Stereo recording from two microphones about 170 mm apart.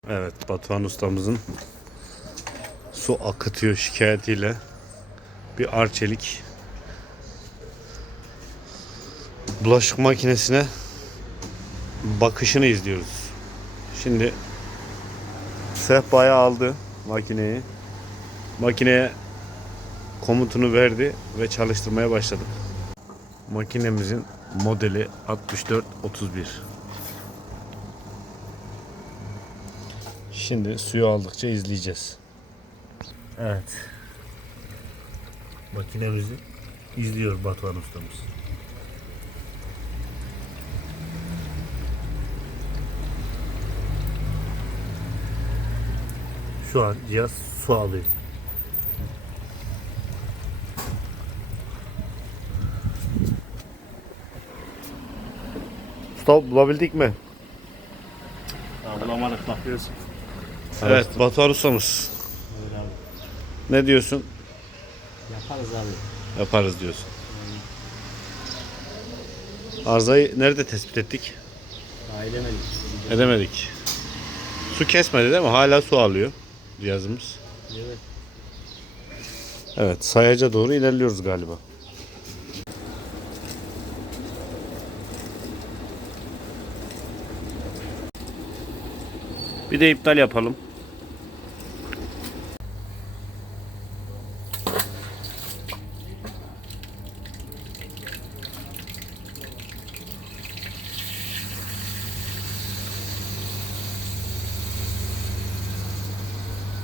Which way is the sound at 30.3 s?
30° left (ahead or behind).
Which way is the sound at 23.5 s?
10° left (ahead or behind).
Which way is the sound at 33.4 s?
5° left (ahead or behind).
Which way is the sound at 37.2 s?
25° right (ahead or behind).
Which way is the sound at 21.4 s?
5° left (ahead or behind).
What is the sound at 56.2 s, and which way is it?
A man's voice, 5° left (ahead or behind).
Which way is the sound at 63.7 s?
15° left (ahead or behind).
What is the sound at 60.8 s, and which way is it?
A man's voice, centre (ahead or behind).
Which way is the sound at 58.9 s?
5° right (ahead or behind).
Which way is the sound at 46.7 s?
25° right (ahead or behind).